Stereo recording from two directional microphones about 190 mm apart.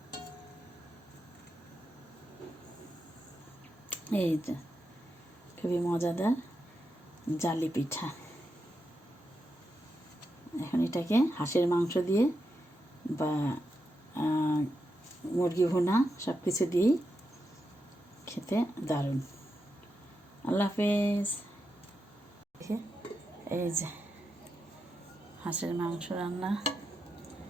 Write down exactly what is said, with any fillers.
এই যে খুবই মজাদার জালি পিঠা। এখন এটাকে হাঁসের মাংস দিয়ে বা মুরগি ভুনা সব কিছু দিয়েই খেতে দারুণ। আল্লাহ হাফেজ। এই যে হাঁসের মাংস রান্না।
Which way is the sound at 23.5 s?
15° right (ahead or behind).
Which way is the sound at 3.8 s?
10° left (ahead or behind).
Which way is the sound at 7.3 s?
15° left (ahead or behind).